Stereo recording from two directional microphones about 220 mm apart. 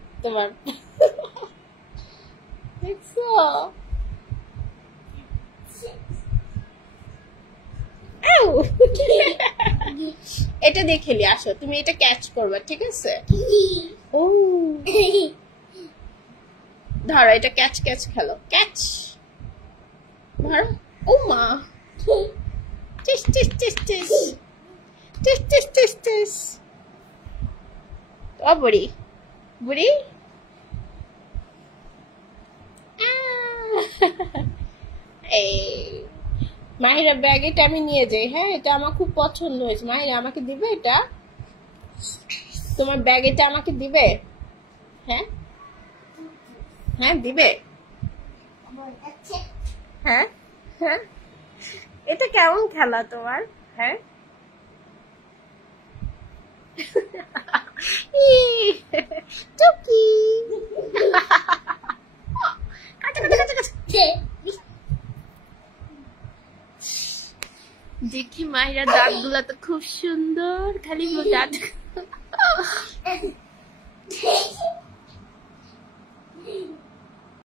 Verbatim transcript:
তোমার দেখছো এটা দিয়ে খেলি, আসো তুমি এটা ক্যাচ করবা, ঠিক আছে? ও ধরো এটা ক্যাচ ক্যাচ খেলো, ক্যাচ ধরো। ও মা টিস টিস টিস টিস টিস টিস টিস টিস। ও বুড়ি বুড়ি এই মাহিরা ব্যাগ, এটা আমি নিয়ে যাই। হ্যাঁ এটা আমার খুব পছন্দ হয়েছে। মাহিরা আমাকে দিবে এটা? তোমার ব্যাগ এটা আমাকে দিবে? হ্যাঁ হ্যাঁ দিবে। হ্যাঁ হ্যাঁ এটা কেমন খেলা তোমার? হ্যাঁ টুকি দেখি মাহিরা দাঁত গুলা তো খুব সুন্দর, খালি দাঁত।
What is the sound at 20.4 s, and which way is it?
A woman's voice, 40° left (ahead or behind).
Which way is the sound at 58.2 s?
15° left (ahead or behind).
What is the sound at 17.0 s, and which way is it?
A woman's voice, 35° left (ahead or behind).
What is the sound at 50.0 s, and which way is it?
A woman's voice, 15° left (ahead or behind).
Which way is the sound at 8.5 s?
30° left (ahead or behind).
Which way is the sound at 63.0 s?
5° right (ahead or behind).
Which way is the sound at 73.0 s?
10° left (ahead or behind).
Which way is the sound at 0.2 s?
25° left (ahead or behind).